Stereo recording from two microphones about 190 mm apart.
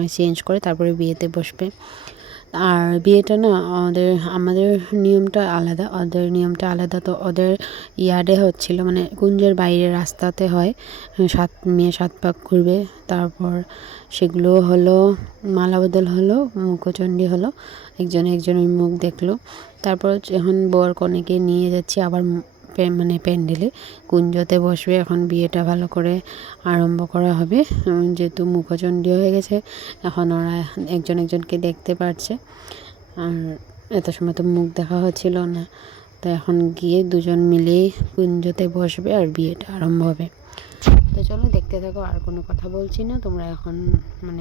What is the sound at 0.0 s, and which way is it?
Speech, 40° right (ahead or behind).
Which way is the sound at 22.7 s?
35° right (ahead or behind).